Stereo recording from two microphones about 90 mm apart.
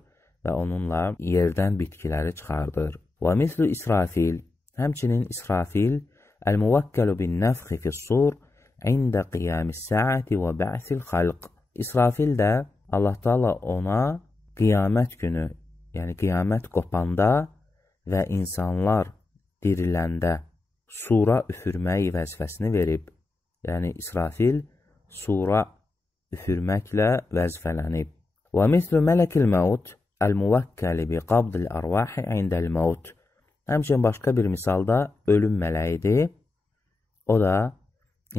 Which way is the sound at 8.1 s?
30° left (ahead or behind).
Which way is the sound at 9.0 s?
30° left (ahead or behind).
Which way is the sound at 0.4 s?
30° left (ahead or behind).